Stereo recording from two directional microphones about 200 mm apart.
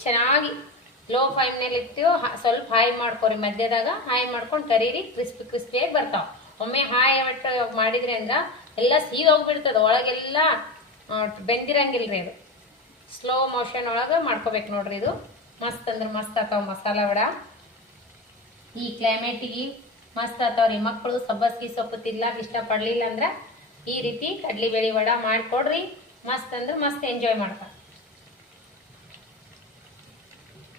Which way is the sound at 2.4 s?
25° left (ahead or behind).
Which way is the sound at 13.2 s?
25° left (ahead or behind).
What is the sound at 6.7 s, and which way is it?
A woman's voice, 30° left (ahead or behind).